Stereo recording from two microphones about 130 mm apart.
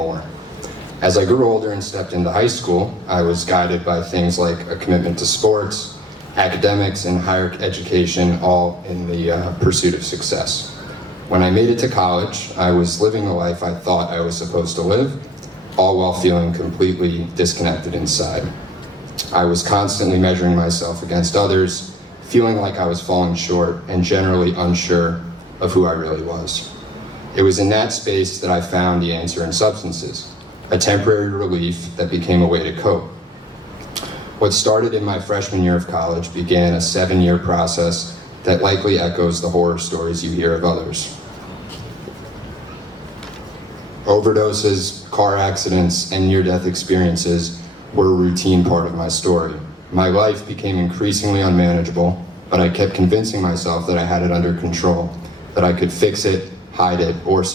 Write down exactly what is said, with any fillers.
more. As I grew older and stepped into high school, I was guided by things like a commitment to sports, academics, and higher education, all in the uh, pursuit of success. When I made it to college, I was living the life I thought I was supposed to live, all while feeling completely disconnected inside. I was constantly measuring myself against others, feeling like I was falling short, and generally unsure of who I really was. It was in that space that I found the answer in substances, a temporary relief that became a way to cope. What started in my freshman year of college began a seven-year process that likely echoes the horror stories you hear of others. Overdoses, car accidents, and near-death experiences were a routine part of my story. My life became increasingly unmanageable, but I kept convincing myself that I had it under control, that I could fix it, hide it, or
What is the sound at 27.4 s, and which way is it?
A man's voice, 30° right (ahead or behind).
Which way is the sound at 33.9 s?
30° right (ahead or behind).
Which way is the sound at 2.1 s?
30° right (ahead or behind).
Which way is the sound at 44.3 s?
30° right (ahead or behind).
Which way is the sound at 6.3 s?
30° right (ahead or behind).